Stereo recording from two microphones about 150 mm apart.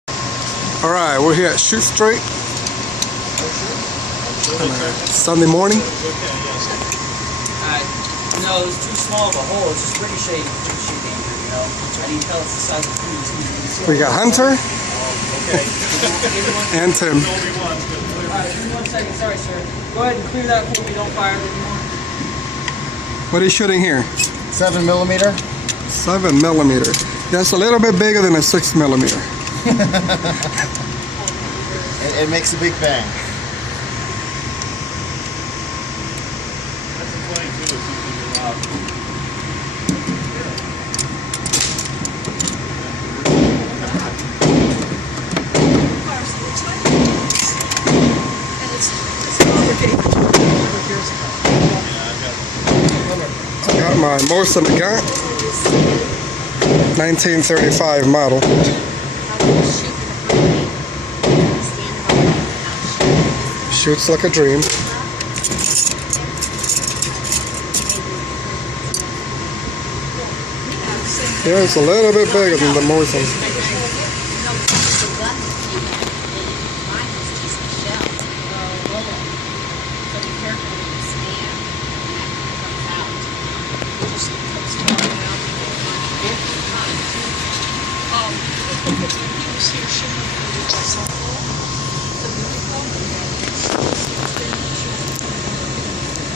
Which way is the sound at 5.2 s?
5° right (ahead or behind).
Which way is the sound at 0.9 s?
5° left (ahead or behind).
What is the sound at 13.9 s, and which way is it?
Speech, 20° left (ahead or behind).